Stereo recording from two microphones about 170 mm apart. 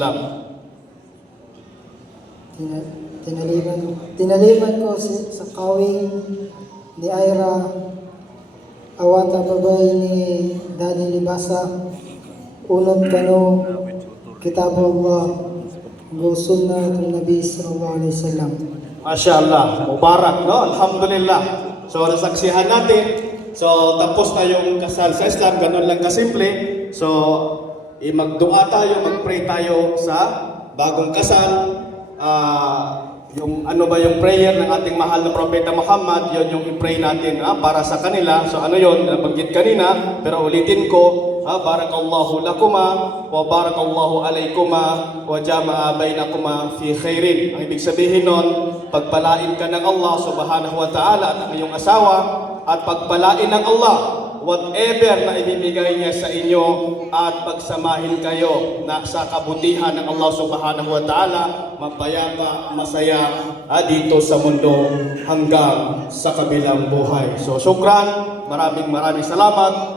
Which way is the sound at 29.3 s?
10° left (ahead or behind).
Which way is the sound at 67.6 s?
20° right (ahead or behind).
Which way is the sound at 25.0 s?
45° right (ahead or behind).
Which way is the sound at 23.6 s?
65° right (ahead or behind).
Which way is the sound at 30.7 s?
50° right (ahead or behind).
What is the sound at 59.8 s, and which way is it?
A man's voice, 10° right (ahead or behind).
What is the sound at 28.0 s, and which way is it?
A man's voice, 60° left (ahead or behind).